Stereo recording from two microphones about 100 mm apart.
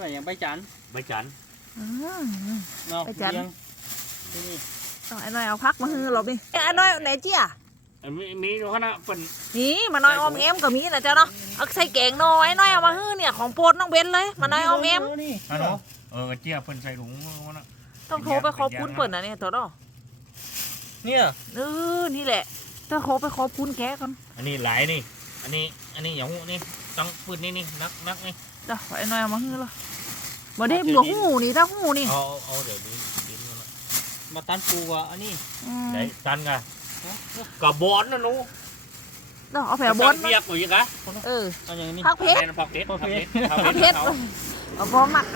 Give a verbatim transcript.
ใบอย่างใบจันใบจันเนาะใบจันต้องไอ้น้อยเอาพักมาฮือเราดิไอ้น้อยไหนเจี๊ยมีมีอยู่ขนาดเป็นนี่มาน้อยอมแอมกับมีนะเจ้าเนาะเอาใส่แกงน้อยน้อยเอามาฮือเนี่ยของโปรดน้องเบนเลยมาน้อยอมแอมฮัลโหลเออเจี๊ยเป็นใส่ถุงนะต้องโทรไปขอบคุณเปิดนะเนี่ยตัวน้องเนี่ยเออนี่แหละถ้าโทรไปขอบคุณแกกันอันนี้หลายนี่อันนี้อันนี้อย่างนี่ต้องปืนนี่นี่นักนักนี่เดี๋ยวไอ้น้อยเอามาฮือเลยมาได้หัวหูนี่ถ้าหูนี่เอาเอาเดี๋ยวดิดิมาตันปูอ่ะอันนี้ไหนตันกันกับบอลนะนู้เดี๋ยวเอาแผลบอลเรียกอยู่ยังไงเออพักเพชรพักเพชรพักเพชรพักเพชรเอาพอหมัก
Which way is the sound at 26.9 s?
90° left.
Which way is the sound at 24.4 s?
90° left.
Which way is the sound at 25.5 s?
65° left (ahead or behind).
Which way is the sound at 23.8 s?
15° left (ahead or behind).